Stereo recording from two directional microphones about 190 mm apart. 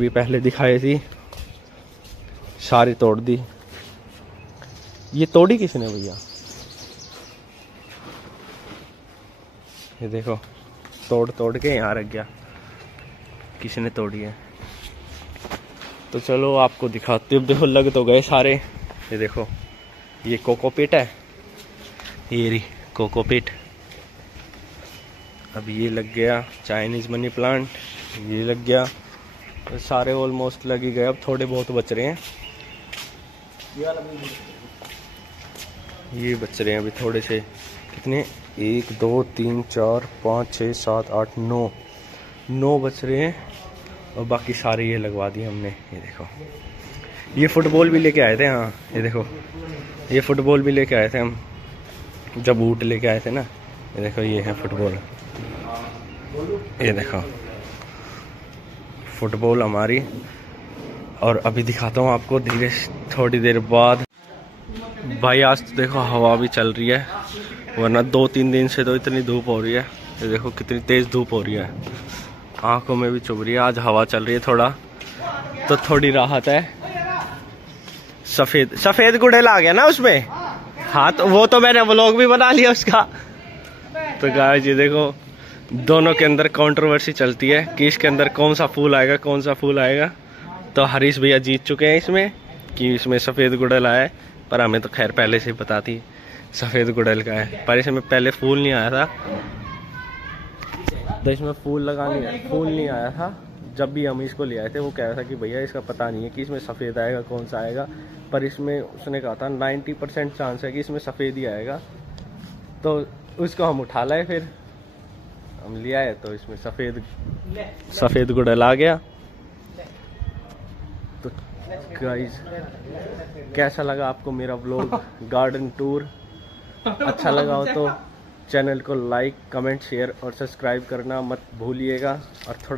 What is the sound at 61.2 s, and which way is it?
Speech, 15° left (ahead or behind).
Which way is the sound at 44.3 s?
10° left (ahead or behind).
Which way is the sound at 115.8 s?
10° left (ahead or behind).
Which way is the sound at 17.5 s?
45° left (ahead or behind).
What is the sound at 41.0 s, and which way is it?
Speech, 5° left (ahead or behind).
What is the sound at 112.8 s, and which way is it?
Speech, 10° left (ahead or behind).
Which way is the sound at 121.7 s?
55° left (ahead or behind).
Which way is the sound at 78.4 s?
10° left (ahead or behind).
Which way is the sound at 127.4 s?
10° left (ahead or behind).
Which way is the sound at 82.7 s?
10° left (ahead or behind).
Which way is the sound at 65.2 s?
10° left (ahead or behind).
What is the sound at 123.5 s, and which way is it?
Speech, 15° left (ahead or behind).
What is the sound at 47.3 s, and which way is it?
Speech, 15° left (ahead or behind).